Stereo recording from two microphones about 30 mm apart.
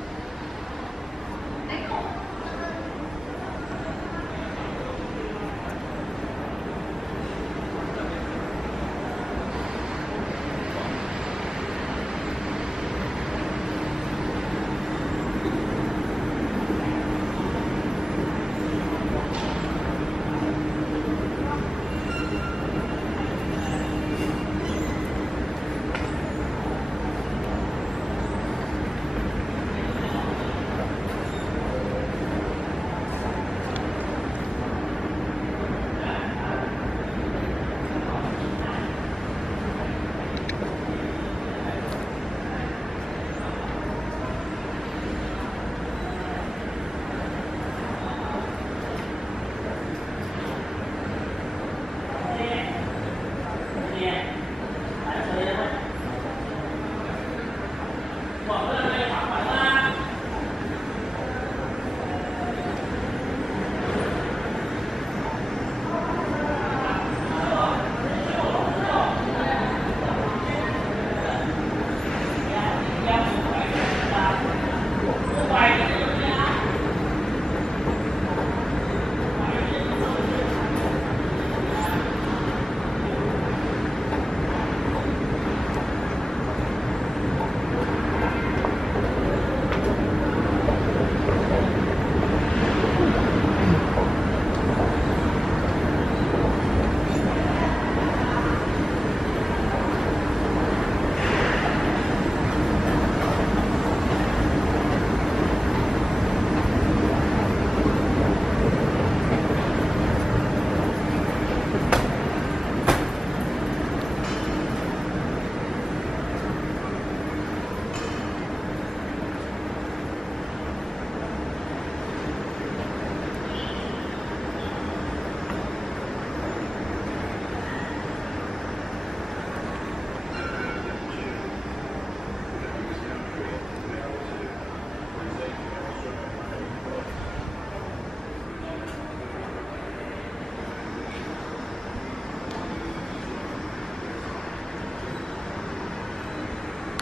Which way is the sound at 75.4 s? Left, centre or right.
Right.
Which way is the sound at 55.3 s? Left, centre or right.
Centre.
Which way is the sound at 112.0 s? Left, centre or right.
Centre.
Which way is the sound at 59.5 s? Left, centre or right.
Centre.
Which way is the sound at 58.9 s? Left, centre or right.
Centre.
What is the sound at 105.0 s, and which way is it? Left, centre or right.
Vehicle, centre.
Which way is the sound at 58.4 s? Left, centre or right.
Centre.